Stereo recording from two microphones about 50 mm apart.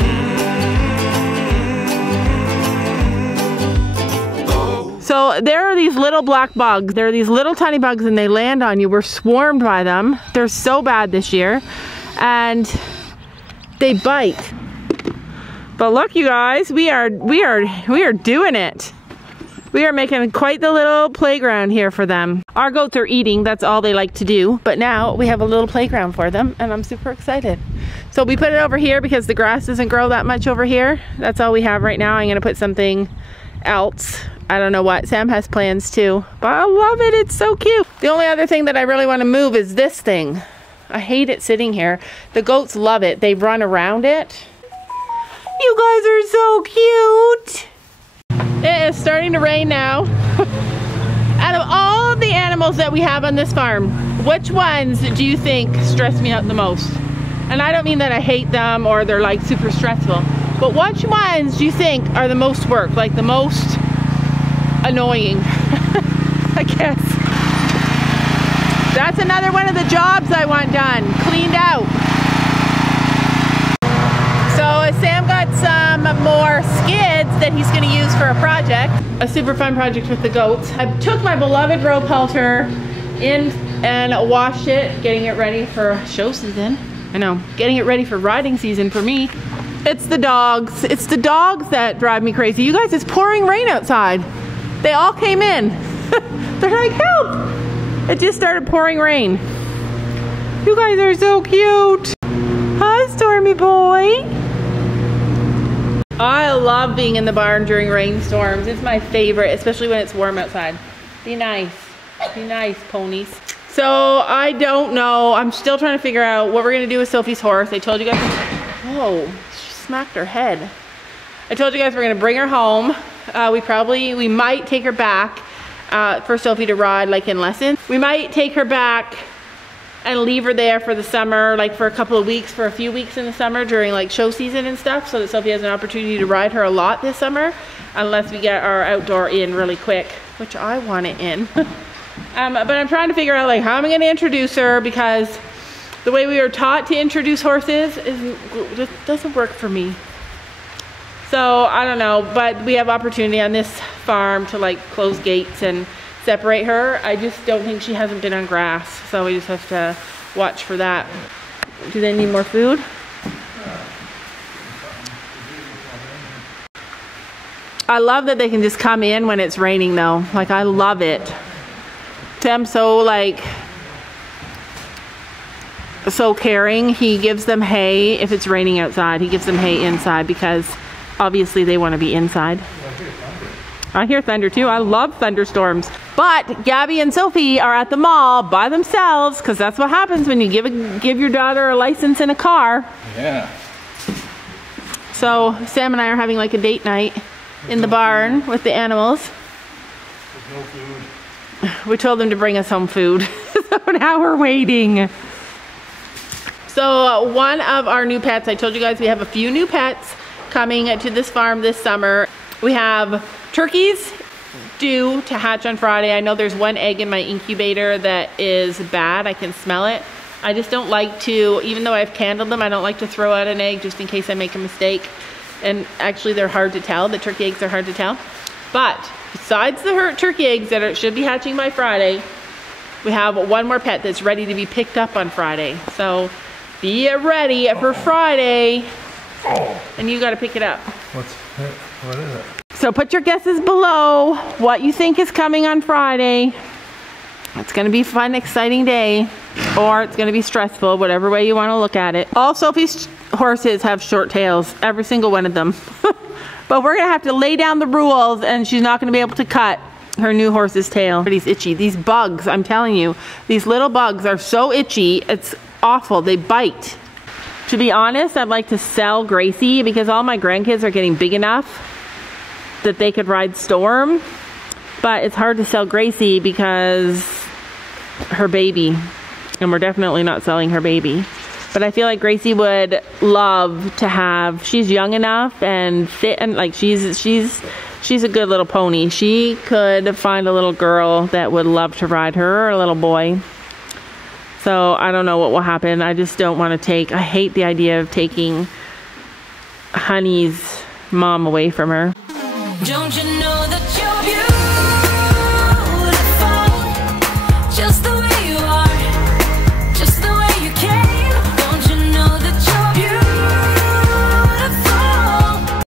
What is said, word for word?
So there are these little black bugs. There are these little tiny bugs and they land on you. We're swarmed by them. They're so bad this year. And they bite. But look, you guys, we are we are we are doing it. We are making quite the little playground here for them. Our goats are eating, that's all they like to do. But now we have a little playground for them and I'm super excited. So we put it over here because the grass doesn't grow that much over here. That's all we have right now. I'm gonna put something else. I don't know what. Sam has plans too. But I love it. It's so cute. The only other thing that I really want to move is this thing. I hate it sitting here. The goats love it. They run around it. You guys are so cute. It is starting to rain now. Out of all of the animals that we have on this farm, which ones do you think stress me out the most? And I don't mean that I hate them or they're like super stressful. But which ones do you think are the most work? Like the most annoying, I guess. That's another one of the jobs I want done, cleaned out. So Sam got some more skids that he's going to use for a project, a super fun project with the goats. I took my beloved rope halter in and washed it, getting it ready for show season. I know, getting it ready for riding season for me. It's the dogs. It's the dogs that drive me crazy. You guys, it's pouring rain outside. They all came in. They're like, help! It just started pouring rain. You guys are so cute. Hi, Stormy boy. I love being in the barn during rainstorms. It's my favorite, especially when it's warm outside. Be nice. Be nice, ponies. So I don't know. I'm still trying to figure out what we're gonna do with Sophie's horse. I told you guys. Whoa, she smacked her head. I told you guys we're gonna bring her home. Uh, we probably, we might take her back uh, for Sophie to ride like in lessons. We might take her back and leave her there for the summer, like for a couple of weeks, for a few weeks in the summer during like show season and stuff, so that Sophie has an opportunity to ride her a lot this summer, unless we get our outdoor in really quick, which I want it in. um, but I'm trying to figure out like how am I gonna introduce her, because the way we were taught to introduce horses is, just doesn't work for me. So I don't know, but we have opportunity on this farm to like close gates and separate her. I just don't think she hasn't been on grass, so we just have to watch for that. Do they need more food? I love that they can just come in when it's raining though. Like, I love it. Sam's so like, so caring. He gives them hay if it's raining outside. He gives them hay inside because obviously they want to be inside. I hear thunder too. I love thunderstorms. But Gabby and Sophie are at the mall by themselves because that's what happens when you give a, give your daughter a license in a car. Yeah. So Sam and I are having like a date night in There's the no barn food. with the animals. There's no food. We told them to bring us home food. So now we're waiting. So uh, one of our new pets, I told you guys we have a few new pets coming to this farm this summer. We have turkeys due to hatch on Friday. I know there's one egg in my incubator that is bad. I can smell it. I just don't like to, even though I've candled them, I don't like to throw out an egg just in case I make a mistake. And actually they're hard to tell. The turkey eggs are hard to tell. But besides the turkey eggs that are, should be hatching by Friday, we have one more pet that's ready to be picked up on Friday. So be ready for Friday. And you got to pick it up. What's, what is it? So put your guesses below what you think is coming on Friday. It's going to be a fun, exciting day, or it's going to be stressful, whatever way you want to look at it. All Sophie's horses have short tails, every single one of them. But we're going to have to lay down the rules, and she's not going to be able to cut her new horse's tail. But he's itchy. These bugs, I'm telling you, these little bugs are so itchy, it's awful. They bite. To be honest, I'd like to sell Gracie because all my grandkids are getting big enough that they could ride Storm, but it's hard to sell Gracie because her baby, and we're definitely not selling her baby. But I feel like Gracie would love to have, she's young enough and fit, and like she's she's she's a good little pony. She could find a little girl that would love to ride her, or a little boy. So I don't know what will happen. I just don't want to take, I hate the idea of taking Honey's mom away from her. Don't you know that you're beautiful, just the way you are, just the way you came. Don't you know that you're beautiful?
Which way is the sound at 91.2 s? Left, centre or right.
Centre.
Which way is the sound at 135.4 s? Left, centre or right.
Centre.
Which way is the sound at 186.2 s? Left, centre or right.
Centre.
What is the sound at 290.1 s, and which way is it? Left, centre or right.
Speech, left.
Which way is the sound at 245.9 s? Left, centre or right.
Left.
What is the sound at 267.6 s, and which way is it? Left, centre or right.
A woman's voice, left.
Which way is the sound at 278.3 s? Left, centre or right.
Centre.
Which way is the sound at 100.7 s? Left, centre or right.
Left.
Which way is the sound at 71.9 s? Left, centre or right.
Centre.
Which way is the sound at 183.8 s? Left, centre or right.
Left.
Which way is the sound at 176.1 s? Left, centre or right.
Centre.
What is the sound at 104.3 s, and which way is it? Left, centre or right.
Vehicle, centre.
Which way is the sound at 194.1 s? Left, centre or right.
Centre.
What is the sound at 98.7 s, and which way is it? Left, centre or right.
Speech, left.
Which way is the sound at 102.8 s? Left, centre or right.
Centre.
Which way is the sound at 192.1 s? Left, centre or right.
Left.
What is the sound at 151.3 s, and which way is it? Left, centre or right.
Speech, centre.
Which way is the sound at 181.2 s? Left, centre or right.
Centre.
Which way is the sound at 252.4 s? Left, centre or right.
Centre.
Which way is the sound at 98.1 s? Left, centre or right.
Left.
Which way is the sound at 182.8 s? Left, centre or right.
Centre.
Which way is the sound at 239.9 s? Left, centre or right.
Centre.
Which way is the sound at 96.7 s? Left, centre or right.
Centre.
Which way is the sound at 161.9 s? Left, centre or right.
Left.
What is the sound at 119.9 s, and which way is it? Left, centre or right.
Speech, centre.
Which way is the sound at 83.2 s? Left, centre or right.
Centre.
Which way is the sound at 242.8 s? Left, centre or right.
Centre.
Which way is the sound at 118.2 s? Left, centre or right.
Centre.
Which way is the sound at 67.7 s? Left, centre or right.
Centre.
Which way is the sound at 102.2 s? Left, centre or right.
Centre.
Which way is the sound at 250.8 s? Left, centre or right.
Left.